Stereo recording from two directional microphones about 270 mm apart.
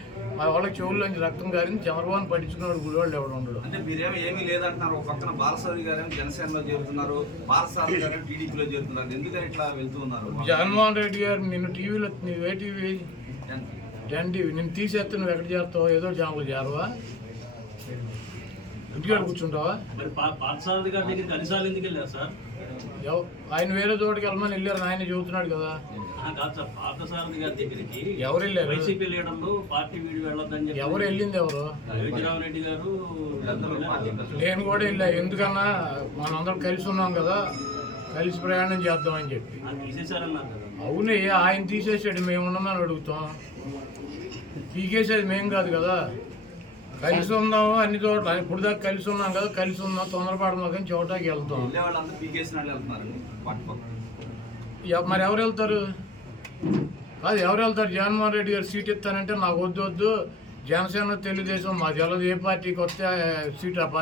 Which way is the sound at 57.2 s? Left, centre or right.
Centre.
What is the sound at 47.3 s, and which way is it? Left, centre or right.
A man's voice, centre.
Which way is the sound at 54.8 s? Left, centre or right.
Centre.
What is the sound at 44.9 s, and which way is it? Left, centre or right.
A man's voice, centre.